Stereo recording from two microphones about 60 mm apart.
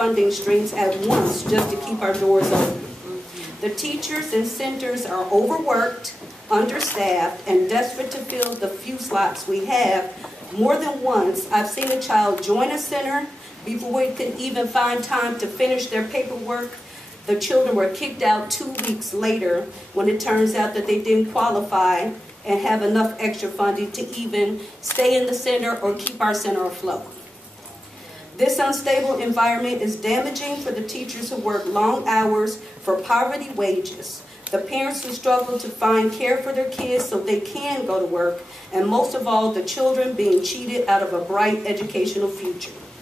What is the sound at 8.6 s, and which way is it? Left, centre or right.
A woman's voice, centre.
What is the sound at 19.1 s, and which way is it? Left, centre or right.
A woman's voice, centre.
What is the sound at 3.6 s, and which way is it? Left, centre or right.
A woman's voice, centre.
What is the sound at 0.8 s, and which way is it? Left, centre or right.
Speech, centre.